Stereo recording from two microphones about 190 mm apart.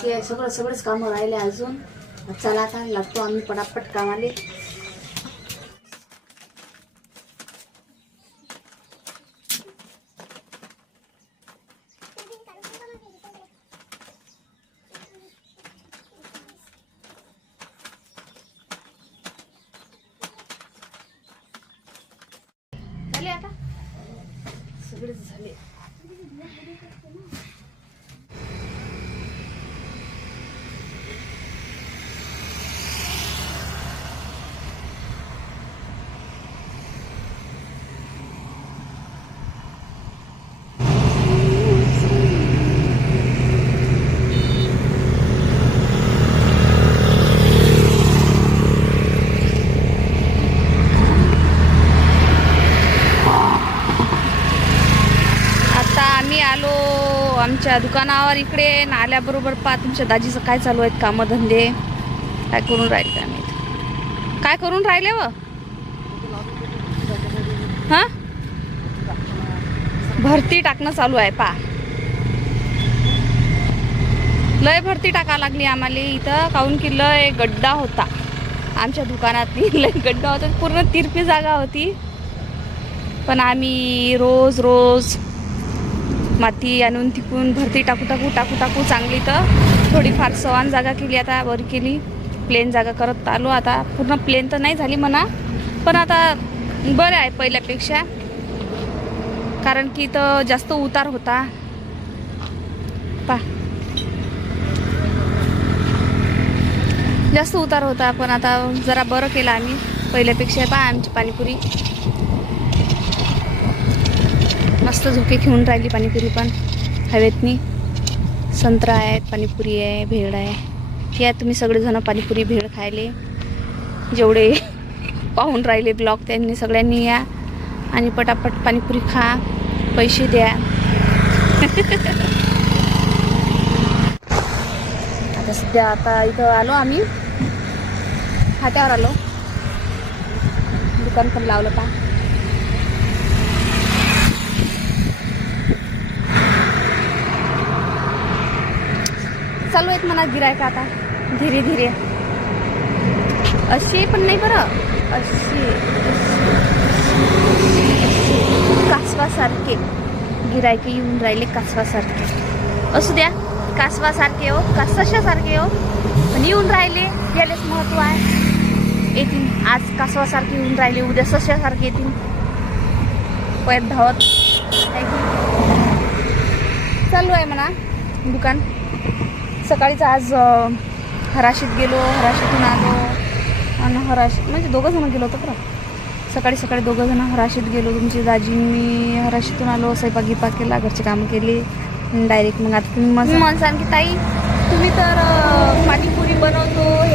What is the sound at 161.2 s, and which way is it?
Speech, 10° left (ahead or behind).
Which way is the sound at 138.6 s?
20° left (ahead or behind).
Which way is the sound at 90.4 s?
5° right (ahead or behind).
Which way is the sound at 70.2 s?
Centre (ahead or behind).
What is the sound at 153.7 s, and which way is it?
Speech, 10° left (ahead or behind).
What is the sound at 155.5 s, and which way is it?
Vehicle, 65° right (ahead or behind).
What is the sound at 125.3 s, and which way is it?
A woman's voice, 5° left (ahead or behind).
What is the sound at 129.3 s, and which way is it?
Vehicle, 25° right (ahead or behind).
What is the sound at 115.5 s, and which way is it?
Speech, 5° right (ahead or behind).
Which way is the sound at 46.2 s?
90° right.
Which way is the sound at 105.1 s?
75° right (ahead or behind).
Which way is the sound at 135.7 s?
20° left (ahead or behind).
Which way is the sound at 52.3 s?
60° right (ahead or behind).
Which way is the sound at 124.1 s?
5° right (ahead or behind).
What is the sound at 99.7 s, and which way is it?
A woman's voice, 10° right (ahead or behind).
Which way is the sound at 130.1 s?
40° right (ahead or behind).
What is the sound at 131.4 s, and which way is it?
Vehicle, 90° right.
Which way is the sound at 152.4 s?
45° right (ahead or behind).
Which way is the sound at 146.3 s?
70° right (ahead or behind).